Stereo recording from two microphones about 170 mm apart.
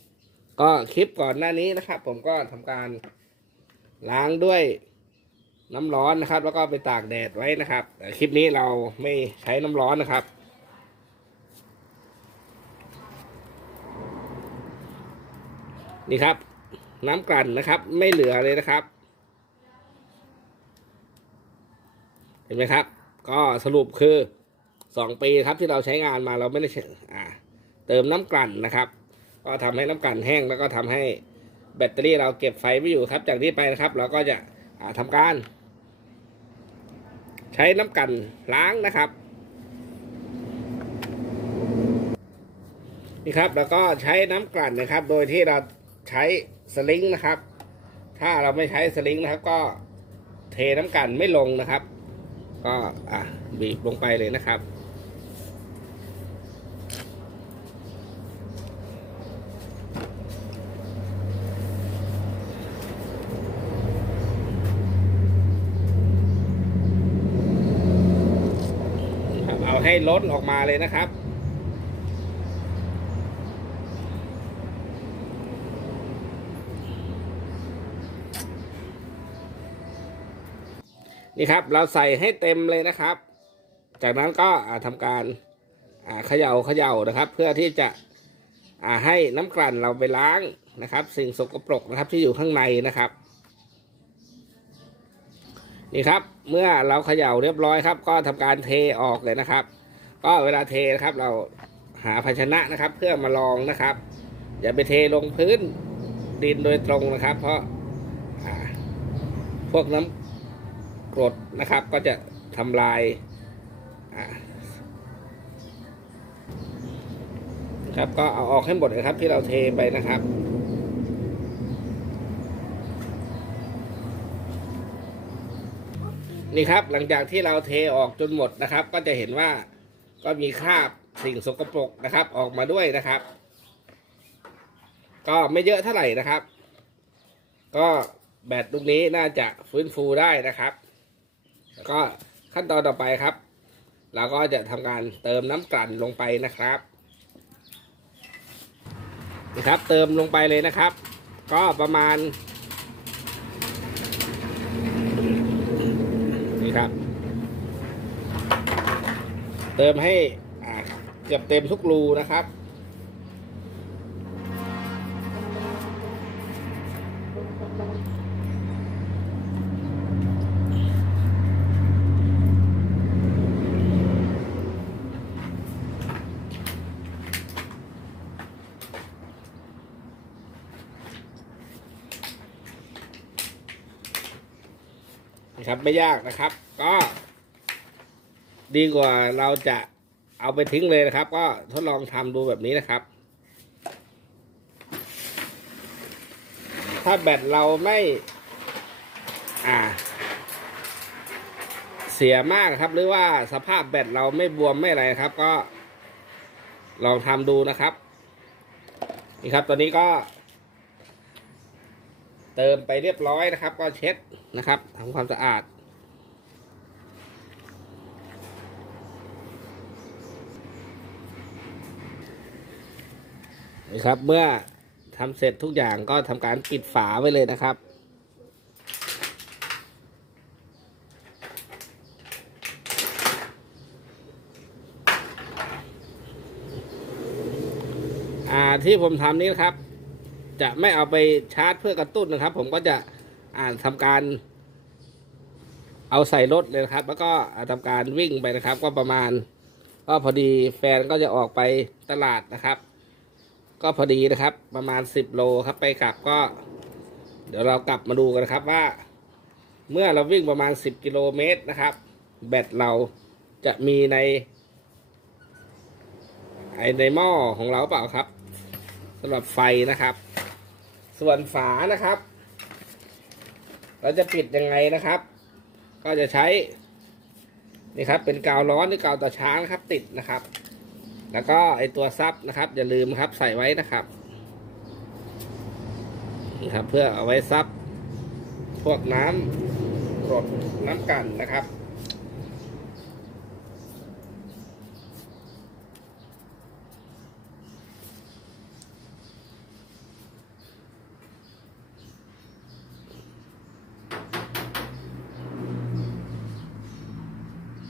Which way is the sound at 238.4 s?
40° right (ahead or behind).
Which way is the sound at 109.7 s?
40° right (ahead or behind).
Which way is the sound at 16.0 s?
40° right (ahead or behind).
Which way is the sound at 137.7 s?
45° right (ahead or behind).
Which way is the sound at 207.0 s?
40° right (ahead or behind).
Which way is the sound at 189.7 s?
40° right (ahead or behind).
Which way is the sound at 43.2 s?
45° right (ahead or behind).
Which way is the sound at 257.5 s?
40° right (ahead or behind).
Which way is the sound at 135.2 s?
45° right (ahead or behind).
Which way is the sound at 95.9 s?
35° right (ahead or behind).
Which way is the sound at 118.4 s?
45° right (ahead or behind).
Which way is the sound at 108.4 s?
45° right (ahead or behind).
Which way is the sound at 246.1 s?
35° right (ahead or behind).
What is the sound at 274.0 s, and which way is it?
Speech, 55° right (ahead or behind).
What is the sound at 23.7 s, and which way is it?
Speech, 40° right (ahead or behind).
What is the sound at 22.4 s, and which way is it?
Speech, 40° right (ahead or behind).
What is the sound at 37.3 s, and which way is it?
Speech, 45° right (ahead or behind).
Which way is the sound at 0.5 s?
35° right (ahead or behind).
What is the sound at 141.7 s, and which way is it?
Speech, 40° right (ahead or behind).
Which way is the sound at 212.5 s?
50° right (ahead or behind).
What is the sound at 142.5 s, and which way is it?
Speech, 35° right (ahead or behind).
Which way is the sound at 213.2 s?
45° right (ahead or behind).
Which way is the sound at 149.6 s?
40° right (ahead or behind).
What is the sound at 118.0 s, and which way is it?
Speech, 40° right (ahead or behind).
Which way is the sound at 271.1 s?
55° right (ahead or behind).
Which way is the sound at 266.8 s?
40° right (ahead or behind).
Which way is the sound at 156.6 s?
40° right (ahead or behind).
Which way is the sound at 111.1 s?
40° right (ahead or behind).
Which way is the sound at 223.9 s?
30° right (ahead or behind).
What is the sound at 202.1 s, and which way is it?
Speech, 40° right (ahead or behind).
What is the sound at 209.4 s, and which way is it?
Speech, 35° right (ahead or behind).